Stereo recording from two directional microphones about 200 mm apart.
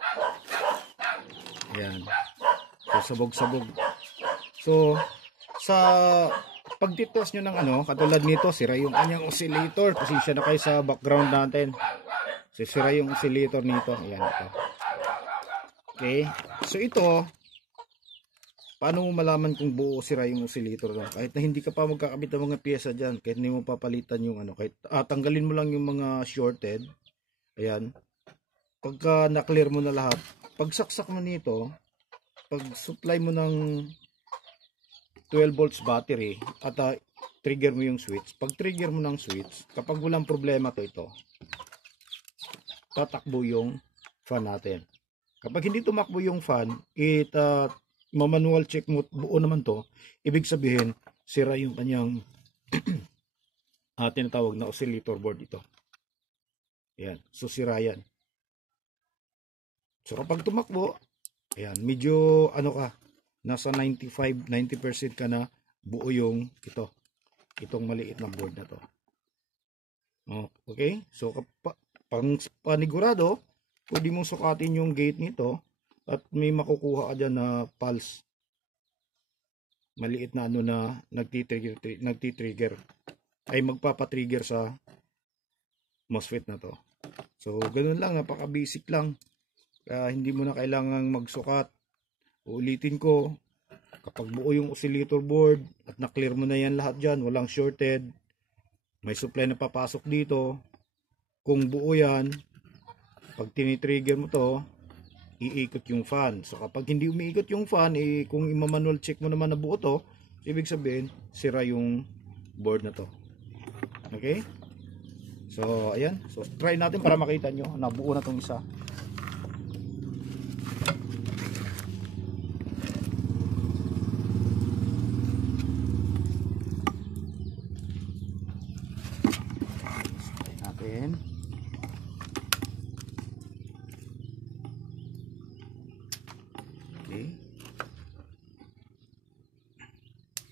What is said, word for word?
Ayan. So, sabog-sabog. So, sa pagtitest nyo ng ano, katulad nito, sira yung kanyang oscillator. Pasensya na kayo sa background natin. So, sira yung oscillator nito. Ayan, ito. Okay. So, ito, paano mo malaman kung buo sira yung oscillator na? Kahit na hindi ka pa magkakabit ng mga pyesa dyan, kahit hindi mo papalitan yung ano, kahit ah, tanggalin mo lang yung mga shorted. Ayan. Pagka na-clear mo na lahat, pagsaksak mo nito, pag supply mo ng twelve volts battery at uh, trigger mo yung switch, pag trigger mo ng switch, kapag walang problema to ito, tatakbo yung fan natin. Kapag hindi tumakbo yung fan, it uh, ma-manual check mo, buo naman to, ibig sabihin sira yung kanyang uh, tinatawag na oscillator board ito. Ayan, so sira yan. So kapag tumakbo, ayan, medyo ano ka, nasa ninety-five to ninety percent ka na buo yung ito, itong maliit na board na to. Okay, so kapag pang panigurado, pwede mong sukatin yung gate nito at may makukuha ka dyan na pulse, maliit na ano na nagtitrigger, nagtitrigger ay magpapatrigger sa MOSFET na to. So ganun lang, napaka basic lang, kaya hindi mo na kailangang magsukat. Ulitin ko, kapag buo yung oscillator board at na-clear mo na yan lahat dyan, walang shorted, may supply na papasok dito, kung buo yan, pag tinitrigger mo to, iikot yung fan. So kapag hindi umiikot yung fan, eh, kung ima-manual check mo naman na buo to, ibig sabihin, sira yung board na to. Okay? So ayan, so try natin para makita nyo na buo na tong isa. Okay.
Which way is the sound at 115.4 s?
45° left (ahead or behind).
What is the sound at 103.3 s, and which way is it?
Speech, 40° left (ahead or behind).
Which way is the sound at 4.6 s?
45° left (ahead or behind).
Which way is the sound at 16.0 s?
45° left (ahead or behind).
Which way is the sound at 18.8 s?
50° left (ahead or behind).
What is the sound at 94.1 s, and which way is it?
Speech, 40° left (ahead or behind).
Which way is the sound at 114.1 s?
45° left (ahead or behind).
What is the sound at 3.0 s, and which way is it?
Speech, 45° left (ahead or behind).